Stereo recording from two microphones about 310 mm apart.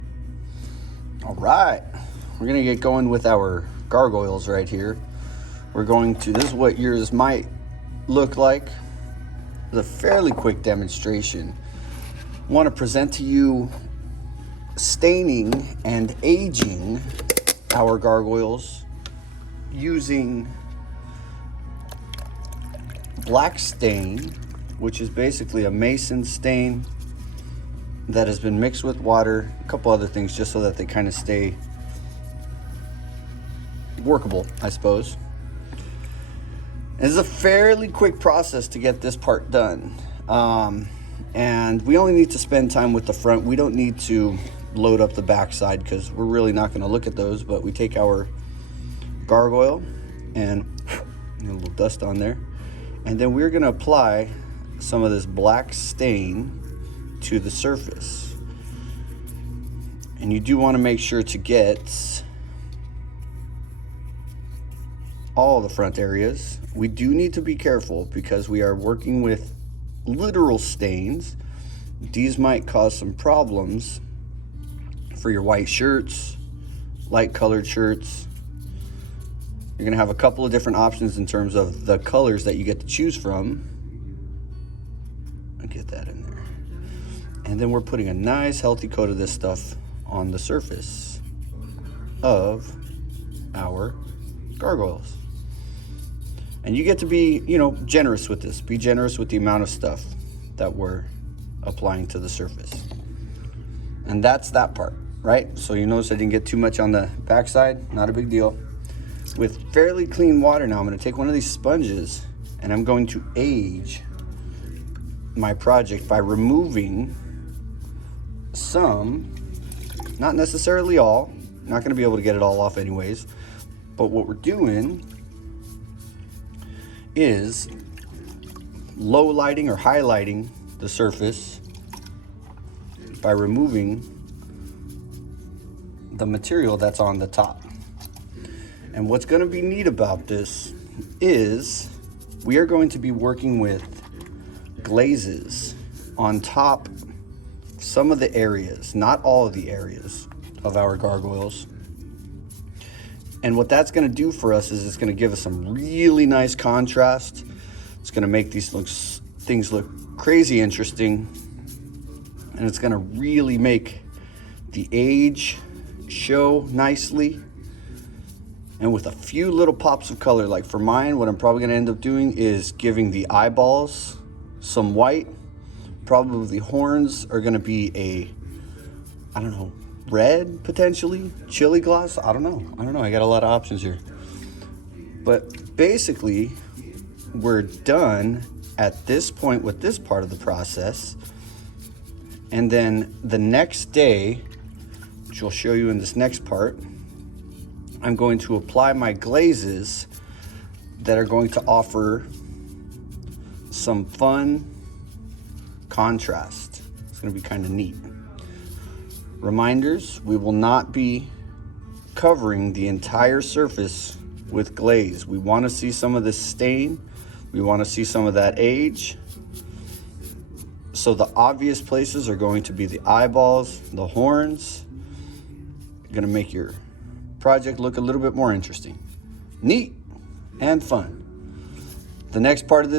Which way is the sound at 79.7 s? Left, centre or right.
Right.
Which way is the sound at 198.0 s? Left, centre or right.
Right.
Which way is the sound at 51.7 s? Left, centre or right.
Right.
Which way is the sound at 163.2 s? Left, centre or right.
Right.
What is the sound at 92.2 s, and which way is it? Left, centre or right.
Speech, right.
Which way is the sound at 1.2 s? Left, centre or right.
Centre.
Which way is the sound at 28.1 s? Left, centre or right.
Right.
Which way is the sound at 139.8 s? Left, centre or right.
Right.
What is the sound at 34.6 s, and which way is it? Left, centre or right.
Speech, centre.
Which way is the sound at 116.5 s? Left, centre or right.
Right.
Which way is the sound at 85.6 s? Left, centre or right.
Right.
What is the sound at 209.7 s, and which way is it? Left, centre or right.
Speech, centre.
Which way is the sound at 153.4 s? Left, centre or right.
Right.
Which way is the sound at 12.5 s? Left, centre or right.
Right.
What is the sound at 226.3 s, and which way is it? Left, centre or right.
Speech, right.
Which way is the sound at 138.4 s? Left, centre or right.
Right.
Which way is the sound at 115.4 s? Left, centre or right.
Right.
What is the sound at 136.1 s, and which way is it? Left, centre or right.
Speech, right.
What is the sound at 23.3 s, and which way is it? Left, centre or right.
Speech, centre.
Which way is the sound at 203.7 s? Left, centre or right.
Right.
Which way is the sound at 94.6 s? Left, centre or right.
Right.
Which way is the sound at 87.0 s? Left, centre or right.
Right.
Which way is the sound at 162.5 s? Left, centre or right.
Right.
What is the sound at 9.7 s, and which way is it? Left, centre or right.
Speech, right.